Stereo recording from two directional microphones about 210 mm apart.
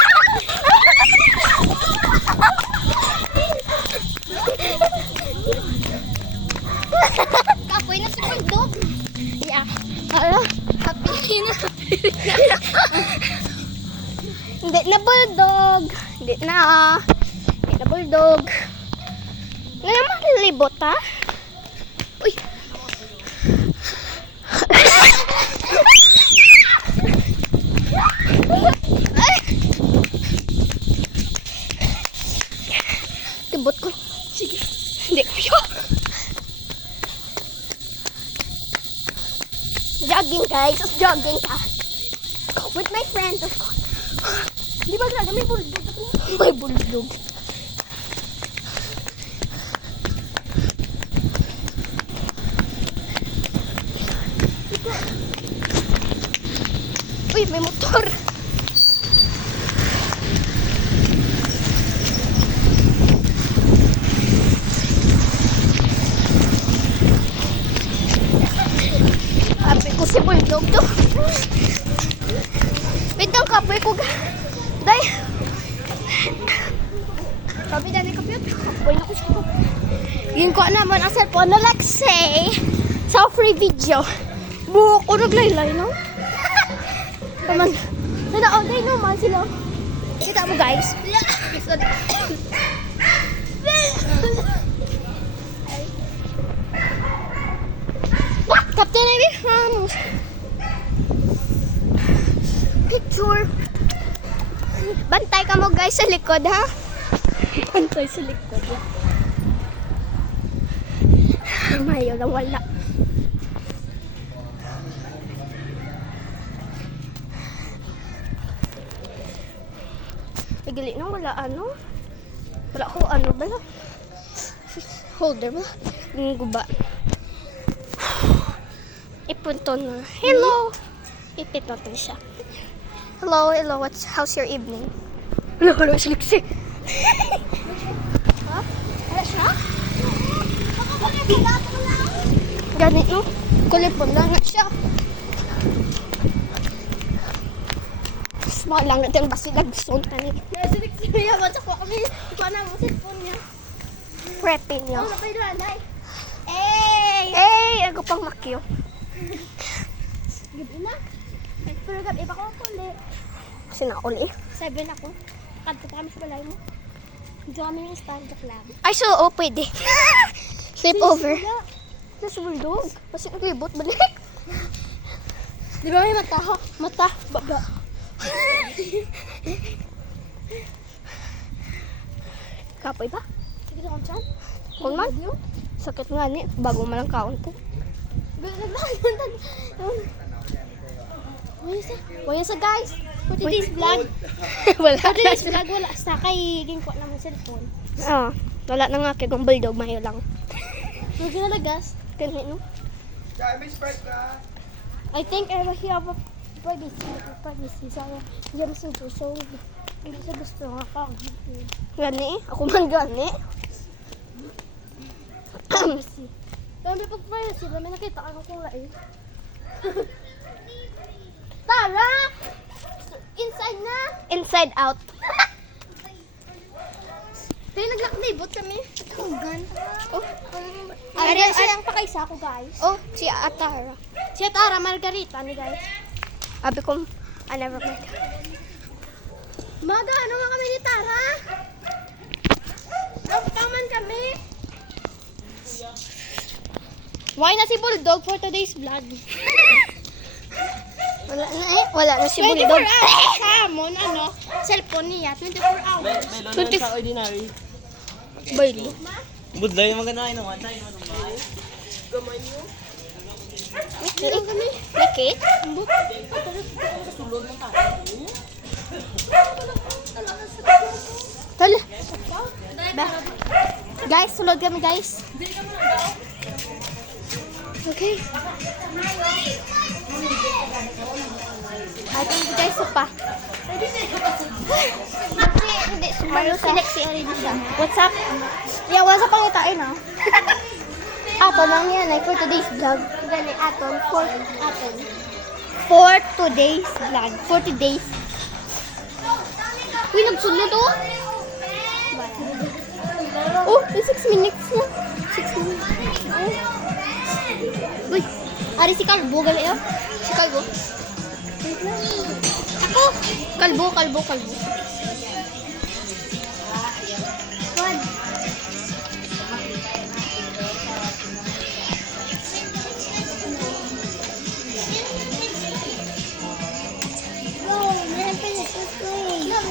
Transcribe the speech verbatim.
Kapoy na si Bulldog. Yeah. Hala, happy na. Hindi na Bulldog. Hindi na. Hindi na Bulldog. Nga naman nalibot ha. Uy. Tibot ko. Sige. Hindi kayo. Jogging guys. Just jogging ka. With my friends. Di ba talaga may bulldog? May bulldog. Uy, may motor. Sabi ko si bulldog to. Wait lang, kapoy ko ga. Day. Sabi dali kapit. Kapoy na ko siya. Yung ko naman ang cellphone na like say. Sa free video. Buho ko naglaylay no? Naman. Nanaon day naman sila. Kita mo guys. Sorry. Captain Abraham. Picture. Bantay ka mo guys sa likod ha. Bantay sa likod ha. Mayo na wala. Gali nang wala ano. Wala ko ano ba? Holder ba? Yung guba. Ipunto na. Hello. Ipit natin siya. Hello, hello. What's how's your evening? Hello, hello, siliksi. Ha? Wala siya? Ganit no? Kulipon lang na siya. Small lang natin basi nag-sound ka niya. Siliksi niya. Matsak ko kami. Paano mo cellphone niya? Prepping niya. Oh, napay doon. Hey! Hey! Ako pang makyo. Gabi na. Pero gabi pa ko uli. Kasi na uli. Seven ako. Kadto pa kami sa balay mo. Dami yung stand-up club. Ay, so, oh, pwede. Flip over. Nasa bulldog. Kasi nagribot, balik. Di ba may mata ho? Mata. Baba. Kapoy ba? Sakit akong chan? Kung man? Sakit nga ni. Bago malang kaon po. Wala sa guys. For today's vlog. Wala. For today's vlog, wala. Sa kay gingkwa naman cellphone. Oo. Wala na nga kay kung bulldog. Mayo lang. Huwag na lagas. Kanit no? I think I have a privacy. Privacy. Sa yung messenger. So, hindi sa gusto nga ka. Gani? Ako man gani? Privacy. Dami pag privacy. Dami nakita ka kung eh. Tara! Inside na! Inside out. Kaya naglaknibot kami. Kugan. Oh. Ari siya ang pakaisa ko, guys. Oh, si Atara. Si Atara Margarita ni guys. Abi ko, I never met. Maga, ano mga kami ni Tara? Taman kami. Why na si Bulldog for today's vlog? Wala na eh. Wala na si Bulldog. twenty-four hours hamon, ano? Cellphone niya. twenty-four hours. twenty sa ordinary. Baili. Budlay maganda ay naman. Tayo naman ba? Gamay niyo. Meron kami. Laki? Mbuk. Sulod mo tayo. Tol. Guys, sulod kami guys. Okay. Ay, kung guys pa. Hindi, sumayo sa Lexi already siya. What's up? Yeah, what's up ang itain ah? Aton lang yan ay for today's vlog. Gani, aton, for aton. For today's vlog. For today's. Uy, nagsunod oh. Oh, may six minutes na. six minutes. Oh. Uy, ari si Kalbo, gali oh. Si Kalbo. Ako! Kalbo, kalbo, kalbo. One. No, meron pa niya.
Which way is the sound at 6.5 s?
10° right (ahead or behind).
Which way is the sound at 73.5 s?
10° left (ahead or behind).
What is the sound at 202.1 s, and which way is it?
Speech, 10° left (ahead or behind).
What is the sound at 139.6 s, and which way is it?
Lawn mower, 60° right (ahead or behind).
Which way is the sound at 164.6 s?
35° left (ahead or behind).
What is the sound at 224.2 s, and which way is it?
A child's voice, 5° right (ahead or behind).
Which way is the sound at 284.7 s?
15° left (ahead or behind).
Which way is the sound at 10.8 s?
20° left (ahead or behind).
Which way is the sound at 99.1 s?
35° right (ahead or behind).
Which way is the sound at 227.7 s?
60° left (ahead or behind).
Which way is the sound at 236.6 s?
Centre (ahead or behind).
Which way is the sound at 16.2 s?
10° left (ahead or behind).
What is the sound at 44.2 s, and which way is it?
Wheeze, 10° left (ahead or behind).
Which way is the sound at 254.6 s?
55° left (ahead or behind).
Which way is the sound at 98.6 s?
15° right (ahead or behind).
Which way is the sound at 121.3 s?
5° right (ahead or behind).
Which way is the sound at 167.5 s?
25° left (ahead or behind).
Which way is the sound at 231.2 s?
25° left (ahead or behind).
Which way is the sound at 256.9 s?
20° left (ahead or behind).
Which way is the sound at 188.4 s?
15° left (ahead or behind).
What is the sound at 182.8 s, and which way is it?
Speech, 10° left (ahead or behind).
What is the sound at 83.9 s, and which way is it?
Speech, centre (ahead or behind).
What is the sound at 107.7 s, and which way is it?
Speech, 15° right (ahead or behind).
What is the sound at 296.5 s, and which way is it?
Speech, 35° left (ahead or behind).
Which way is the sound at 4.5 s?
5° right (ahead or behind).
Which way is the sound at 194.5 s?
5° left (ahead or behind).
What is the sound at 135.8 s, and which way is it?
Speech, 20° left (ahead or behind).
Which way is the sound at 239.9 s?
55° left (ahead or behind).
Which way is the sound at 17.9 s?
20° left (ahead or behind).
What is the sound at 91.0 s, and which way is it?
Children playing, 55° left (ahead or behind).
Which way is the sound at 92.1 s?
30° left (ahead or behind).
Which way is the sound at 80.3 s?
10° right (ahead or behind).